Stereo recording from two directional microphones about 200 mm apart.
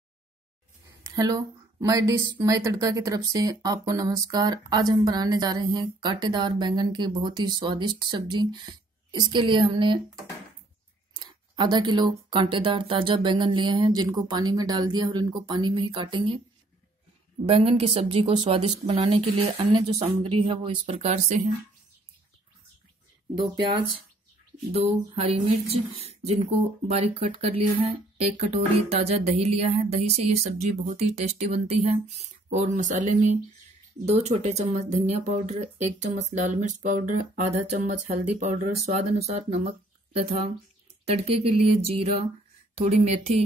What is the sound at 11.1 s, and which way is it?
Speech, 20° right (ahead or behind).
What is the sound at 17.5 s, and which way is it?
Speech, 30° right (ahead or behind).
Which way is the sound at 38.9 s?
30° right (ahead or behind).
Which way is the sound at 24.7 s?
30° right (ahead or behind).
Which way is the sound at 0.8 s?
15° right (ahead or behind).